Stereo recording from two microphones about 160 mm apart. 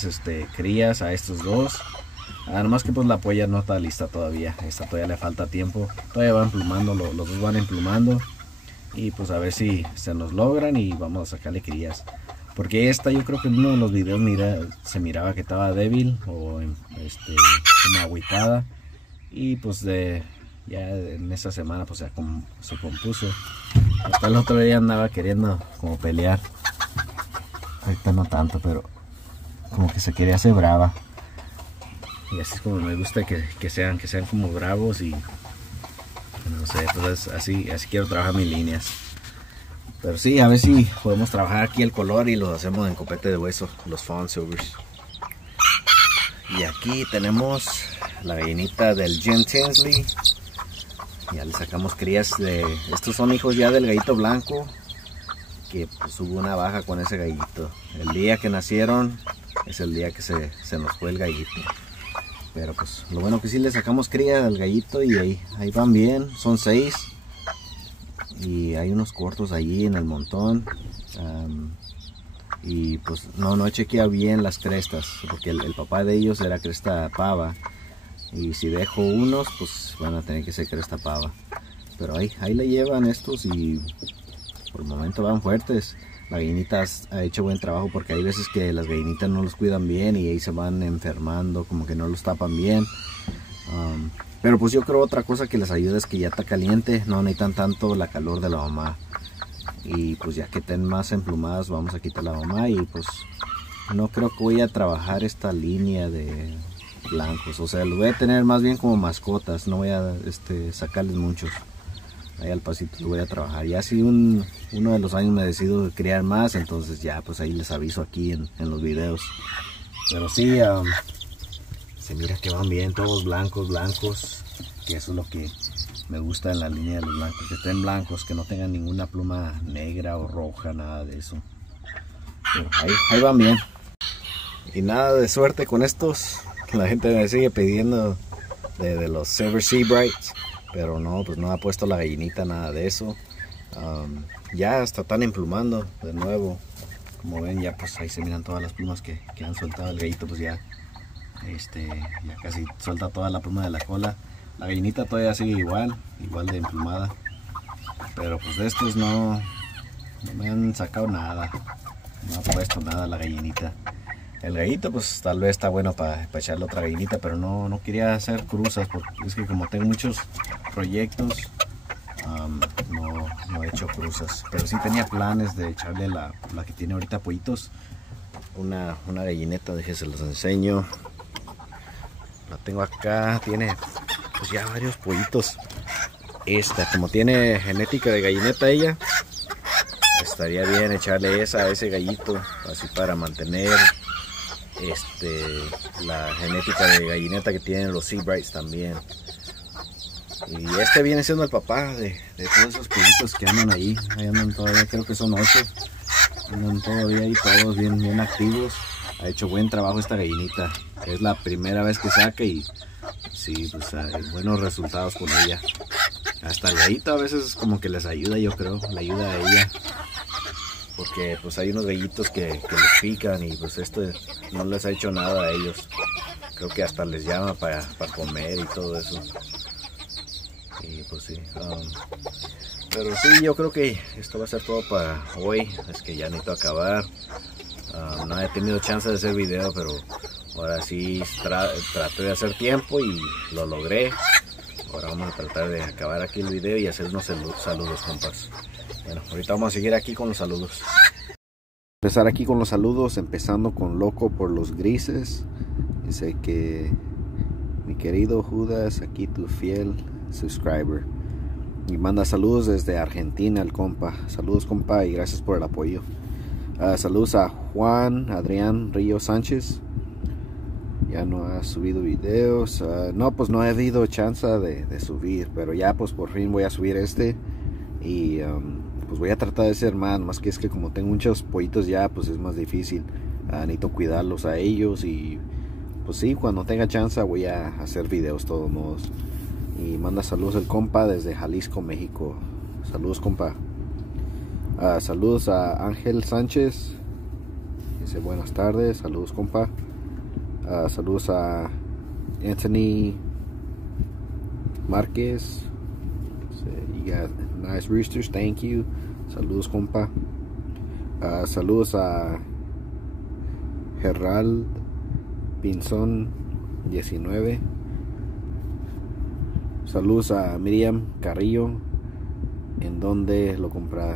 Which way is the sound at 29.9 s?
35° right (ahead or behind).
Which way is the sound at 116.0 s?
20° right (ahead or behind).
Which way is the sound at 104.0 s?
25° right (ahead or behind).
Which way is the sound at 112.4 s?
30° right (ahead or behind).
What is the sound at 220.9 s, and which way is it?
Speech, 15° left (ahead or behind).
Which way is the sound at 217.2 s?
10° left (ahead or behind).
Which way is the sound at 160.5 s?
Centre (ahead or behind).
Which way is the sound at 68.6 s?
25° right (ahead or behind).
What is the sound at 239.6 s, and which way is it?
Speech, centre (ahead or behind).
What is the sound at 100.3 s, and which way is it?
Speech, 20° right (ahead or behind).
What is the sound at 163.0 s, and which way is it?
Speech, 5° left (ahead or behind).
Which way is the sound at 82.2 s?
25° right (ahead or behind).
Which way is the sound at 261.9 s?
5° right (ahead or behind).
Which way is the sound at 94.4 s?
20° right (ahead or behind).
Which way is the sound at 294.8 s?
10° right (ahead or behind).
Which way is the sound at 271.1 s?
5° right (ahead or behind).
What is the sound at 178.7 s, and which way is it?
Speech, 5° left (ahead or behind).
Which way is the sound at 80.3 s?
30° right (ahead or behind).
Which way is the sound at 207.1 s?
30° left (ahead or behind).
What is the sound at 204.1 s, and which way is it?
Speech, 25° left (ahead or behind).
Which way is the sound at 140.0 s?
5° right (ahead or behind).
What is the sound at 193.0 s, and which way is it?
Speech, 10° left (ahead or behind).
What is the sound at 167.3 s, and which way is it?
Speech, 5° left (ahead or behind).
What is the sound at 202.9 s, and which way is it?
Speech, 40° left (ahead or behind).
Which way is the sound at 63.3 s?
35° right (ahead or behind).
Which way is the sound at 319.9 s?
5° right (ahead or behind).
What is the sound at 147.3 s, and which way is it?
Fowl, 5° right (ahead or behind).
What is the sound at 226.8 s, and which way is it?
Speech, 10° left (ahead or behind).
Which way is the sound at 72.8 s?
25° right (ahead or behind).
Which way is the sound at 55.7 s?
10° right (ahead or behind).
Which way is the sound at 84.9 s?
35° right (ahead or behind).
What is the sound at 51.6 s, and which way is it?
Speech, 15° right (ahead or behind).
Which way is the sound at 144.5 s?
Centre (ahead or behind).